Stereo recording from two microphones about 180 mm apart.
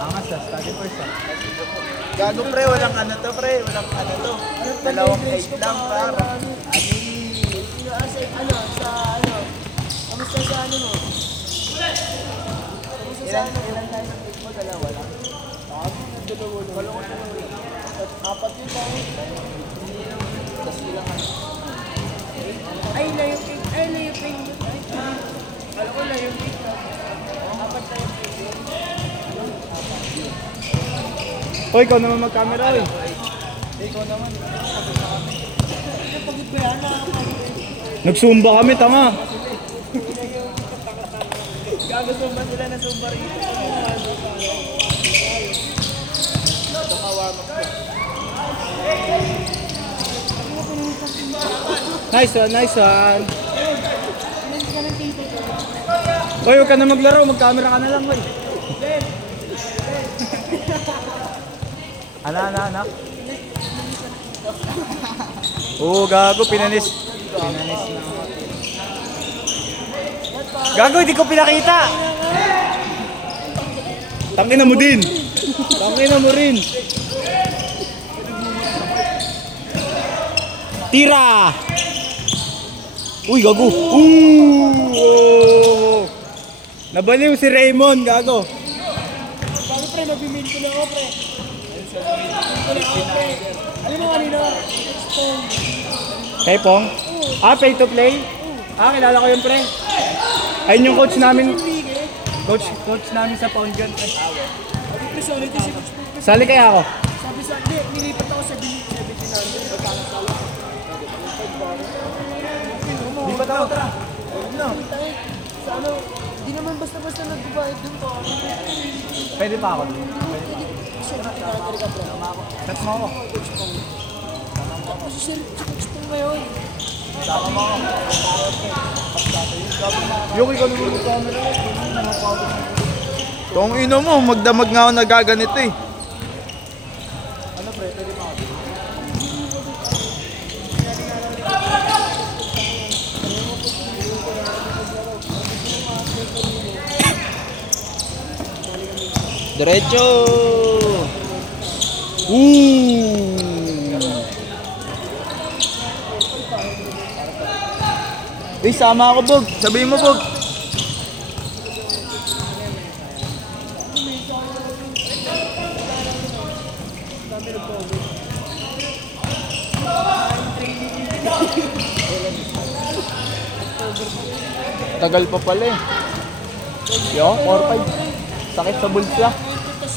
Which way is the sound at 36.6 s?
40° right (ahead or behind).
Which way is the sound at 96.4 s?
40° right (ahead or behind).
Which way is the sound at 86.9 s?
65° right (ahead or behind).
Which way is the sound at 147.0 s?
45° right (ahead or behind).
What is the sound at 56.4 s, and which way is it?
A man's voice, 65° right (ahead or behind).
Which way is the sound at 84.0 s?
65° right (ahead or behind).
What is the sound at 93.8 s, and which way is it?
Speech, 45° right (ahead or behind).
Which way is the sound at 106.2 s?
55° right (ahead or behind).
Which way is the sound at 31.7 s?
50° right (ahead or behind).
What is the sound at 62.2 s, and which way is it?
Speech, 10° right (ahead or behind).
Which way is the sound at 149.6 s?
35° left (ahead or behind).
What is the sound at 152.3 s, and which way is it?
Speech, 45° left (ahead or behind).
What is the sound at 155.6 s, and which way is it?
Basketball bounce, centre (ahead or behind).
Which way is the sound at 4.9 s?
20° right (ahead or behind).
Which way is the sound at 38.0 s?
60° right (ahead or behind).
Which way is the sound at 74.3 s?
45° right (ahead or behind).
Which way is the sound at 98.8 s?
75° right (ahead or behind).